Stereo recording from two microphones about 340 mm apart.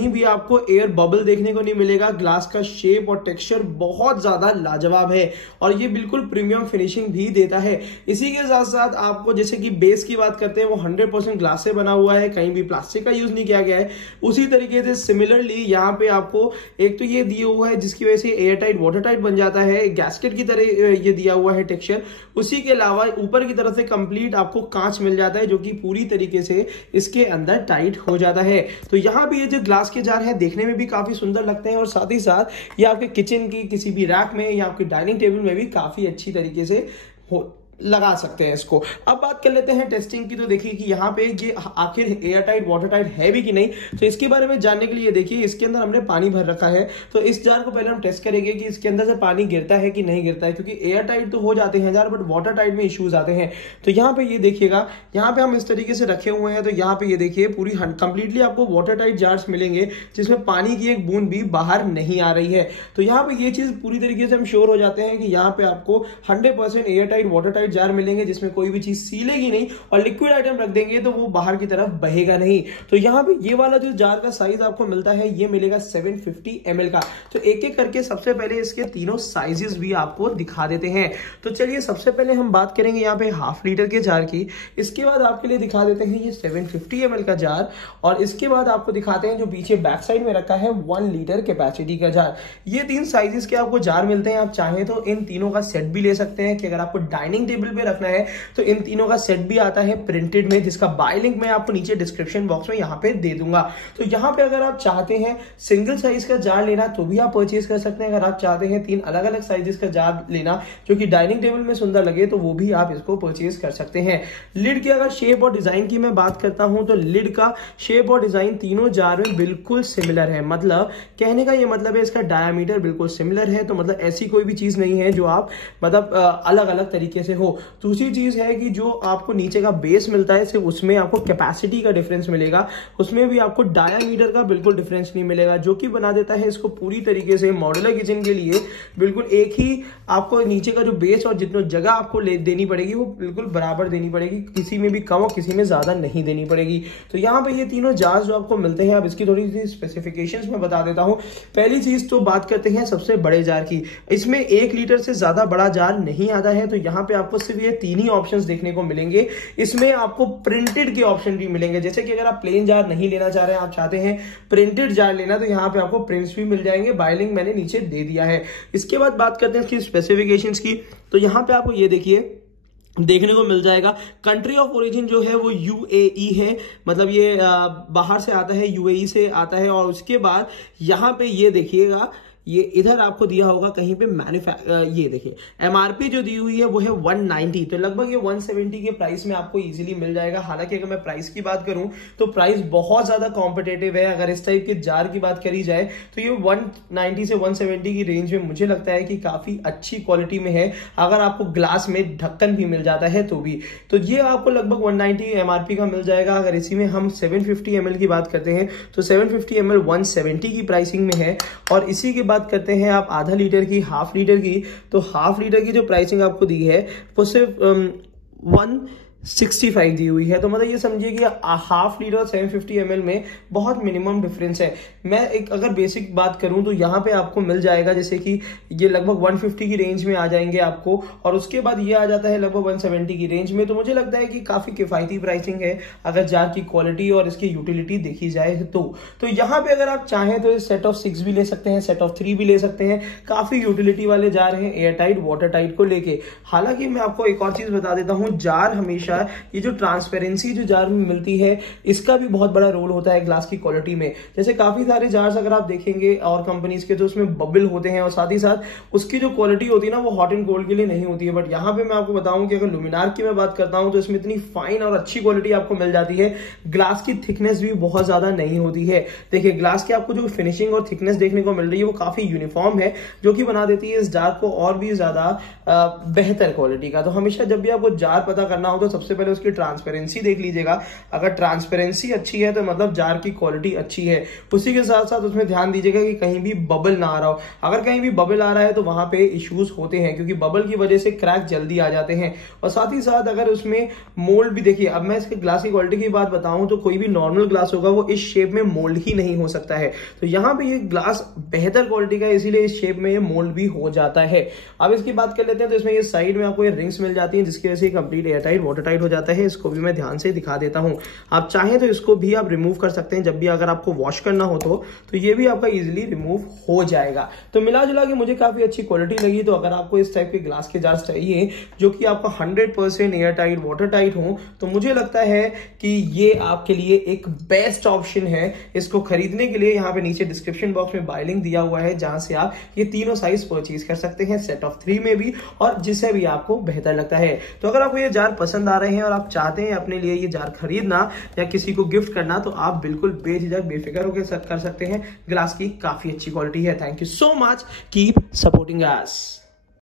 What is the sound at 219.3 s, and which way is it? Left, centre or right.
Speech, centre.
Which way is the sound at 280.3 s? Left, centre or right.
Centre.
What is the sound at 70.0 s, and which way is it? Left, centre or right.
Speech, left.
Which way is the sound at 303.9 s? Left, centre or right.
Centre.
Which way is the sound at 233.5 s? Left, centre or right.
Centre.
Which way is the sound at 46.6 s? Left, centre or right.
Centre.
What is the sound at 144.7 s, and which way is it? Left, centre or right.
Speech, centre.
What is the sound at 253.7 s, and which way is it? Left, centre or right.
Speech, centre.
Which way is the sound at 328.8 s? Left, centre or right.
Centre.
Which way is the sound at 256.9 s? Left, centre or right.
Centre.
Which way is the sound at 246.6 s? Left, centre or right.
Centre.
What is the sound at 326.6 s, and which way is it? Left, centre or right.
Speech, centre.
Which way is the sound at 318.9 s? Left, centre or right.
Centre.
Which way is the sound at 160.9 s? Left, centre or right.
Centre.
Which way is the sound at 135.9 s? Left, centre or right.
Centre.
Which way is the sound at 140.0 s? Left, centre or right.
Centre.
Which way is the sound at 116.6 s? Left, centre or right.
Centre.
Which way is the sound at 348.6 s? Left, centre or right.
Centre.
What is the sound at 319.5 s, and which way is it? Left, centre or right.
Speech, centre.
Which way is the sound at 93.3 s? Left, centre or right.
Centre.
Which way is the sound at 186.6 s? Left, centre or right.
Centre.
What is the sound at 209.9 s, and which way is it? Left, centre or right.
Speech, centre.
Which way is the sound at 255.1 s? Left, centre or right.
Centre.